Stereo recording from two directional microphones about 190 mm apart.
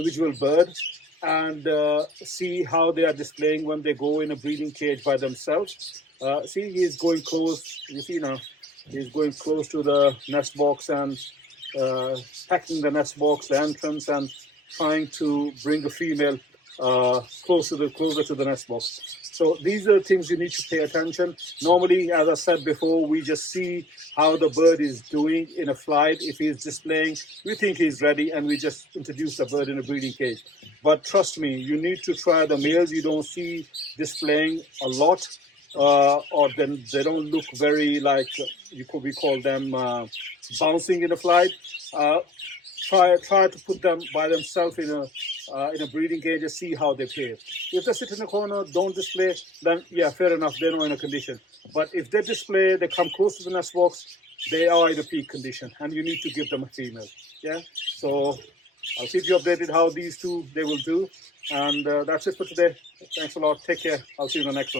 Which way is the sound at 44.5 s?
15° right (ahead or behind).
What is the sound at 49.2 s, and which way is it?
Speech, 20° right (ahead or behind).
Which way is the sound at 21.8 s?
15° right (ahead or behind).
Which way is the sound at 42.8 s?
15° right (ahead or behind).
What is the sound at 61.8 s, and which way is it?
Speech, 20° right (ahead or behind).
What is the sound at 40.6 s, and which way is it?
Speech, 10° right (ahead or behind).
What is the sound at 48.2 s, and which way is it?
Speech, 35° right (ahead or behind).